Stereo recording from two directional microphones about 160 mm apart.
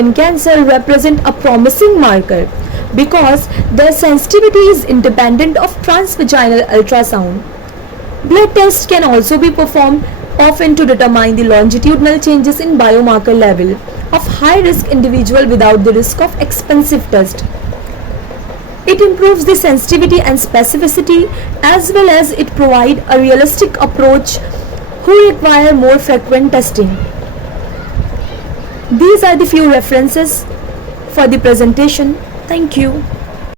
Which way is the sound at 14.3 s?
60° right (ahead or behind).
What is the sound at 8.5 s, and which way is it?
A woman's voice, 60° right (ahead or behind).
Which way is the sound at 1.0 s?
55° right (ahead or behind).